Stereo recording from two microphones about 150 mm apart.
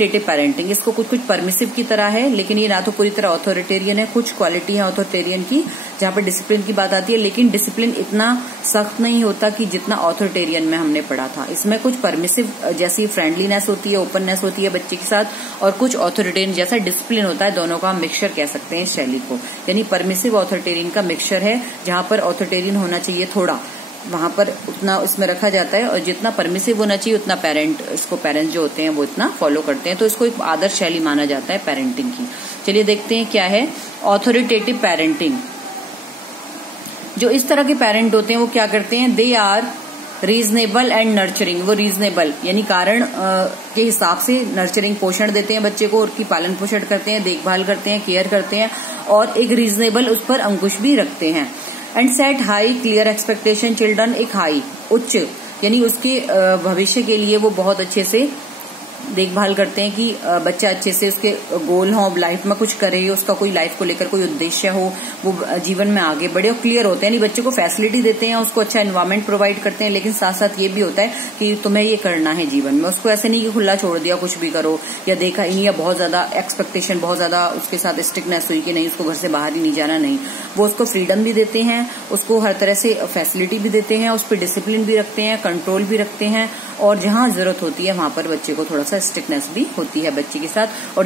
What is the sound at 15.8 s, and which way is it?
Speech, centre (ahead or behind).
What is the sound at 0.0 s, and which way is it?
Speech, 15° right (ahead or behind).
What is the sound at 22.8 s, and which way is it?
A woman's voice, 15° right (ahead or behind).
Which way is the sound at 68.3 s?
15° right (ahead or behind).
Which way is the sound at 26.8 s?
Centre (ahead or behind).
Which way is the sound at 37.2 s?
10° right (ahead or behind).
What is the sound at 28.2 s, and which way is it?
Speech, 10° right (ahead or behind).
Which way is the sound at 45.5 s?
20° right (ahead or behind).